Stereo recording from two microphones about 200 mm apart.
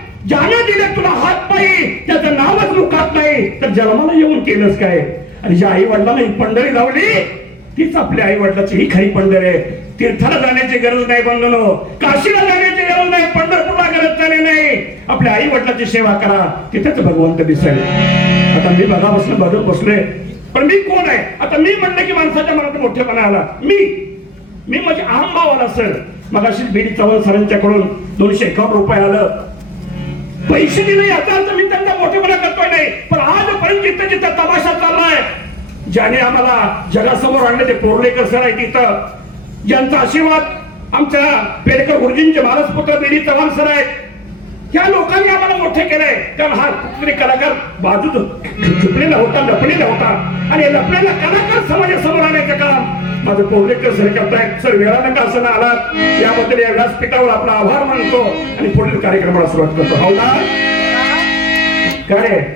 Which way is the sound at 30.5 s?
50° left (ahead or behind).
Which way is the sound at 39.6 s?
50° left (ahead or behind).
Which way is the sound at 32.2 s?
50° left (ahead or behind).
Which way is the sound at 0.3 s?
50° left (ahead or behind).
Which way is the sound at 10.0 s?
50° left (ahead or behind).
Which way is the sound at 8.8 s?
45° left (ahead or behind).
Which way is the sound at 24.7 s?
45° left (ahead or behind).